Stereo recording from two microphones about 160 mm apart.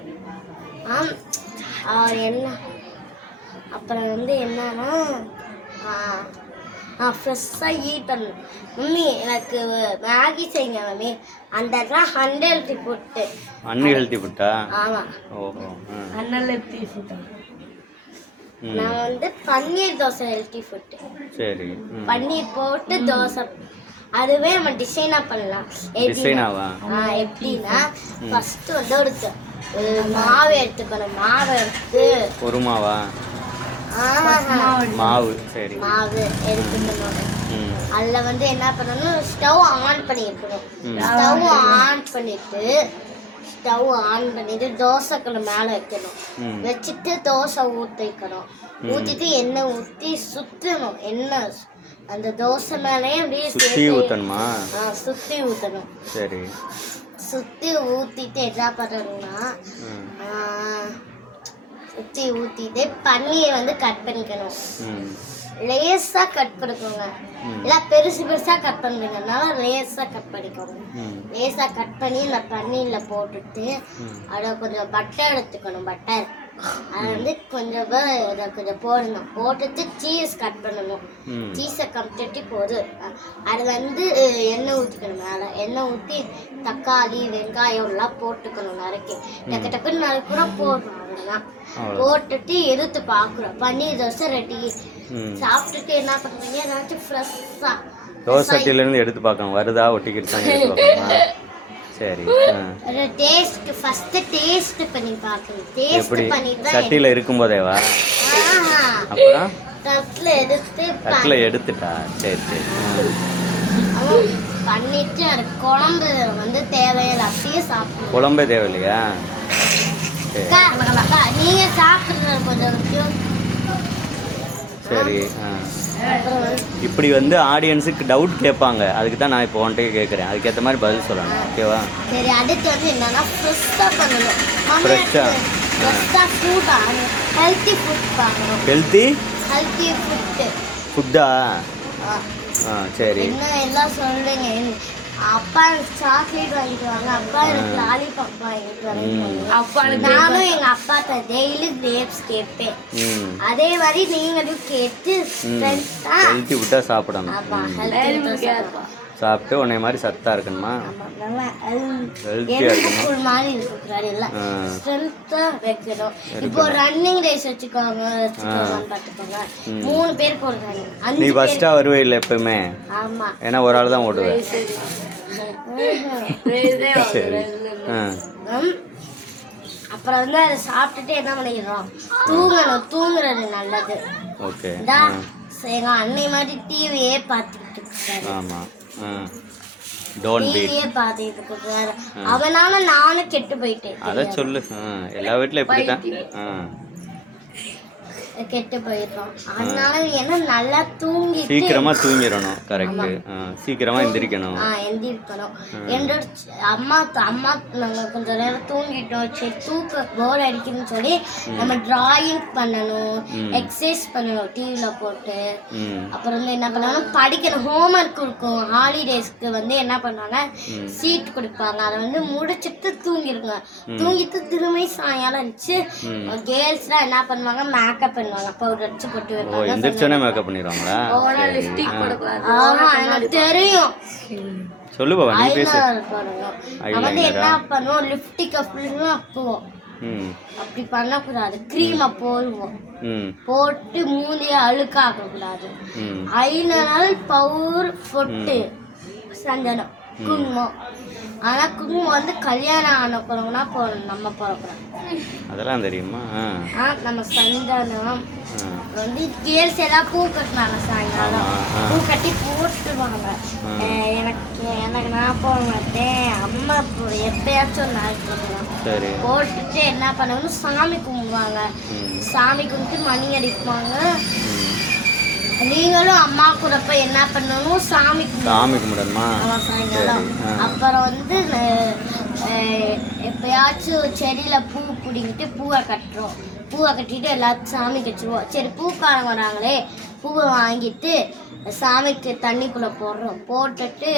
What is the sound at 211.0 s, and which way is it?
A child's voice, 15° left (ahead or behind).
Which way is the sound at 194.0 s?
Centre (ahead or behind).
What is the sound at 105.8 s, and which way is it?
Speech, 15° left (ahead or behind).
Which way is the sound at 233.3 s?
15° left (ahead or behind).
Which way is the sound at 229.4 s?
15° left (ahead or behind).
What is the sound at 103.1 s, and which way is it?
Speech, 20° left (ahead or behind).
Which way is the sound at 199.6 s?
15° left (ahead or behind).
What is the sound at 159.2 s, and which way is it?
A man's voice, 15° left (ahead or behind).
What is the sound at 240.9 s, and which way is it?
A woman's voice, 15° left (ahead or behind).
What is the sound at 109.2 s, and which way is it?
Speech, 30° right (ahead or behind).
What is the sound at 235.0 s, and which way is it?
A woman's voice, 10° left (ahead or behind).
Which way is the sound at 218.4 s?
15° left (ahead or behind).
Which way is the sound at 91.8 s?
20° left (ahead or behind).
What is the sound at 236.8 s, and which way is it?
A woman's voice, 15° left (ahead or behind).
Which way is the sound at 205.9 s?
15° left (ahead or behind).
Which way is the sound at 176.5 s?
60° right (ahead or behind).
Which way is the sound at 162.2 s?
15° left (ahead or behind).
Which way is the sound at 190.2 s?
5° left (ahead or behind).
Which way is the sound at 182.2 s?
15° left (ahead or behind).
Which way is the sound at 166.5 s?
20° left (ahead or behind).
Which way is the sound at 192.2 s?
15° left (ahead or behind).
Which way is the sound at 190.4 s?
15° left (ahead or behind).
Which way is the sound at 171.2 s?
15° left (ahead or behind).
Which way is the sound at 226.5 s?
15° left (ahead or behind).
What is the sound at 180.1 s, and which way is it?
A man's voice, 15° left (ahead or behind).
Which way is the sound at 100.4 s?
25° right (ahead or behind).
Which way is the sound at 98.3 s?
20° left (ahead or behind).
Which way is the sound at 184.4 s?
15° left (ahead or behind).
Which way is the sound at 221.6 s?
15° left (ahead or behind).